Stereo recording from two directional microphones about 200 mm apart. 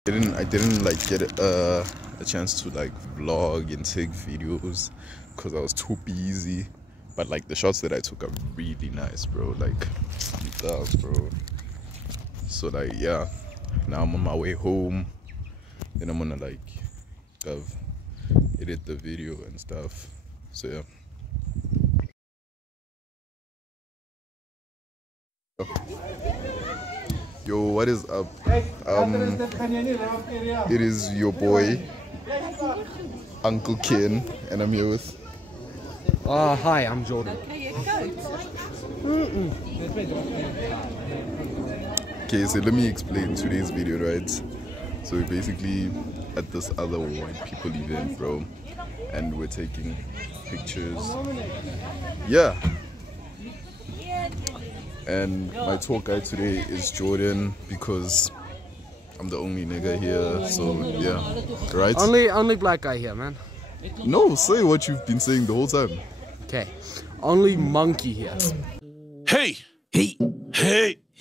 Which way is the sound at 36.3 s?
5° left (ahead or behind).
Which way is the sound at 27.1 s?
Centre (ahead or behind).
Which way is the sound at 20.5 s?
5° left (ahead or behind).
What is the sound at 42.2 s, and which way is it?
Speech, centre (ahead or behind).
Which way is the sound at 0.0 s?
5° right (ahead or behind).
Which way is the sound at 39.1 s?
30° left (ahead or behind).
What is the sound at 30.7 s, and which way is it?
Speech, centre (ahead or behind).